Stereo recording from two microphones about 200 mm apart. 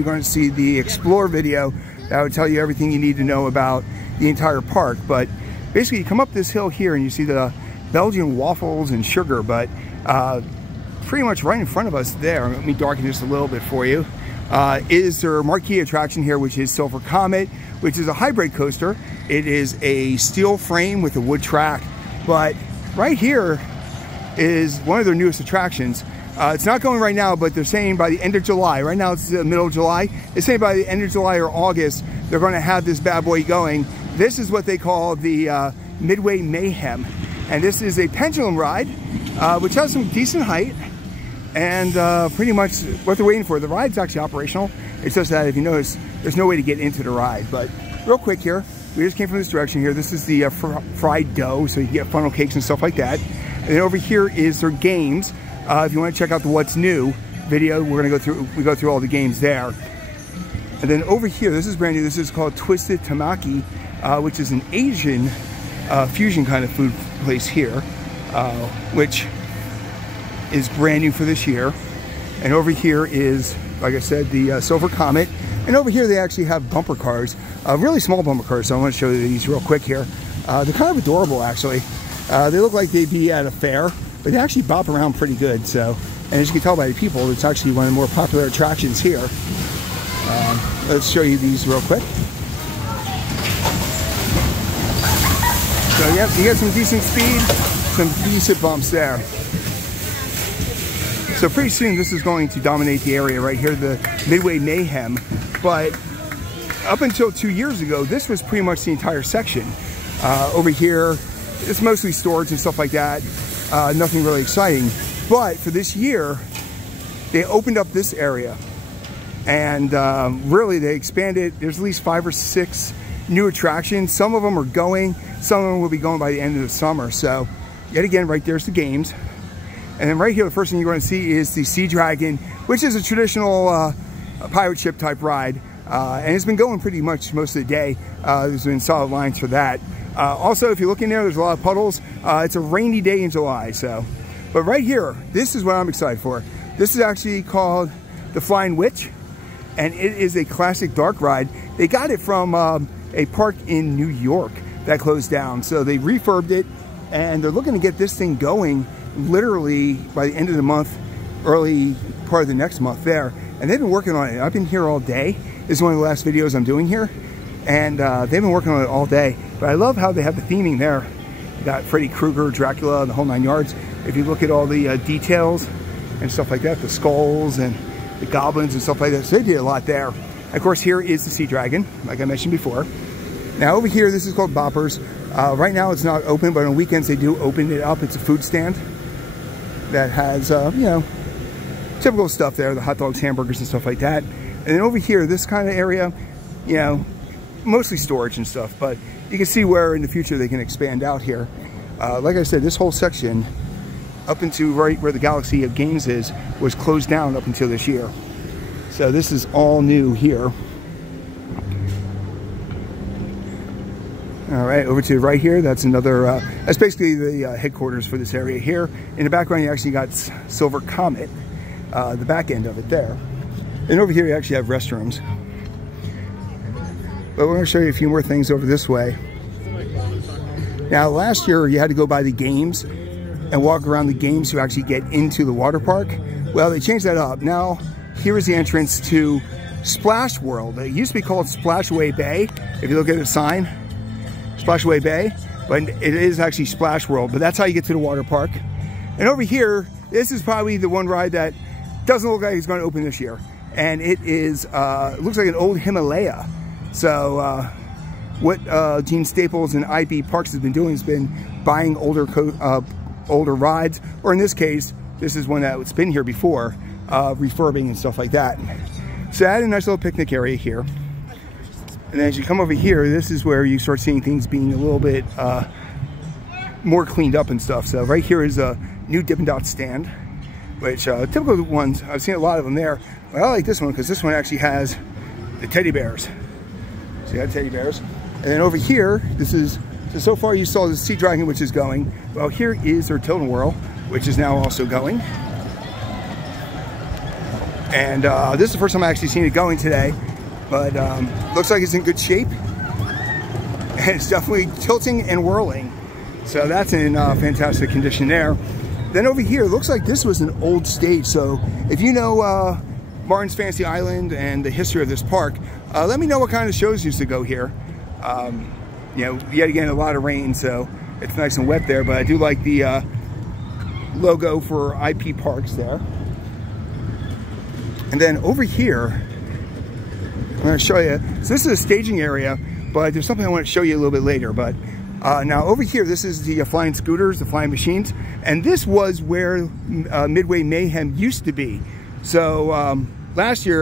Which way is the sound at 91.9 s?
25° left (ahead or behind).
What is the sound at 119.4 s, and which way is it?
Speech, 15° left (ahead or behind).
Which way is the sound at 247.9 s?
15° right (ahead or behind).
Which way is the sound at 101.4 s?
5° left (ahead or behind).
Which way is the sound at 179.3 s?
20° left (ahead or behind).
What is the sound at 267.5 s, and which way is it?
Speech, 30° left (ahead or behind).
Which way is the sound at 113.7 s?
15° left (ahead or behind).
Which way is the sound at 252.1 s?
10° left (ahead or behind).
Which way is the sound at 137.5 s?
10° left (ahead or behind).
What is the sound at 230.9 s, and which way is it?
Speech, 20° left (ahead or behind).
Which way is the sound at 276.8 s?
10° left (ahead or behind).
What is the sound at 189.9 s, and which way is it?
Speech, 20° left (ahead or behind).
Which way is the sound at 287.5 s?
20° left (ahead or behind).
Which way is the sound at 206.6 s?
Centre (ahead or behind).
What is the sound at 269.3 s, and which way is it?
Speech, 5° left (ahead or behind).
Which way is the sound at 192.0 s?
20° left (ahead or behind).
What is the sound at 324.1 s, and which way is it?
Speech, 5° left (ahead or behind).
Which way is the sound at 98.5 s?
20° left (ahead or behind).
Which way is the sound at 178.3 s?
5° left (ahead or behind).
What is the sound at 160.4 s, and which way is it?
Speech, 15° left (ahead or behind).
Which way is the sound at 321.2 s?
15° left (ahead or behind).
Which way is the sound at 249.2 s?
5° left (ahead or behind).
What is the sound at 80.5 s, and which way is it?
Speech, 25° left (ahead or behind).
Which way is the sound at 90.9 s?
30° left (ahead or behind).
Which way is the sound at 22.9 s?
5° left (ahead or behind).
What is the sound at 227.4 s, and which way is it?
Speech, 20° left (ahead or behind).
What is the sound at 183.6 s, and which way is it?
A man's voice, 20° left (ahead or behind).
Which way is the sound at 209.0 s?
35° left (ahead or behind).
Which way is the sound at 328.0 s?
20° left (ahead or behind).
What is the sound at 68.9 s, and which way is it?
Speech, centre (ahead or behind).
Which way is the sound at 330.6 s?
20° left (ahead or behind).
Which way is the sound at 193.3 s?
Centre (ahead or behind).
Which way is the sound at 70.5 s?
Centre (ahead or behind).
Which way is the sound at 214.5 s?
10° left (ahead or behind).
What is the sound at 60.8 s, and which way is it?
Speech, 10° left (ahead or behind).